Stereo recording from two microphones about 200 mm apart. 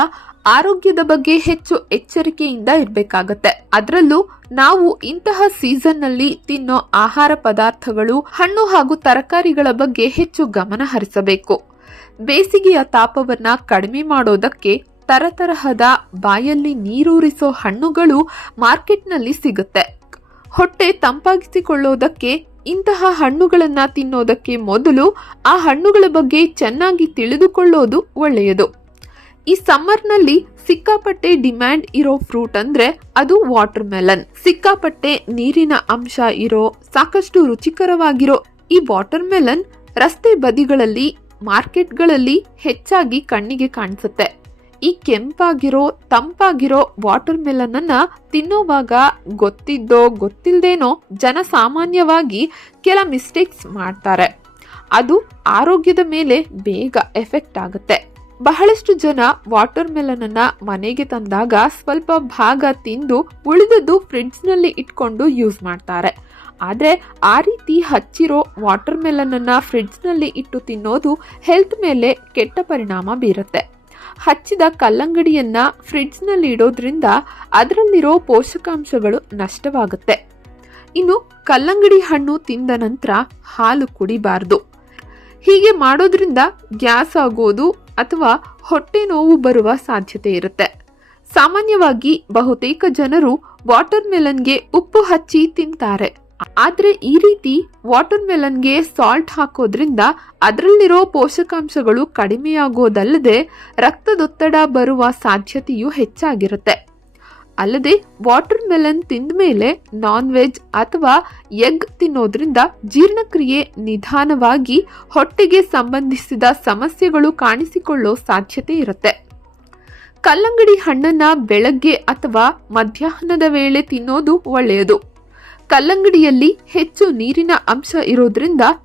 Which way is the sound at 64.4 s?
5° right (ahead or behind).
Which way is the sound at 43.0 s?
5° right (ahead or behind).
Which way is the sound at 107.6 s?
Centre (ahead or behind).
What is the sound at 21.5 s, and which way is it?
A woman's voice, centre (ahead or behind).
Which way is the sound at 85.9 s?
5° right (ahead or behind).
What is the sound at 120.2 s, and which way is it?
A woman's voice, 5° right (ahead or behind).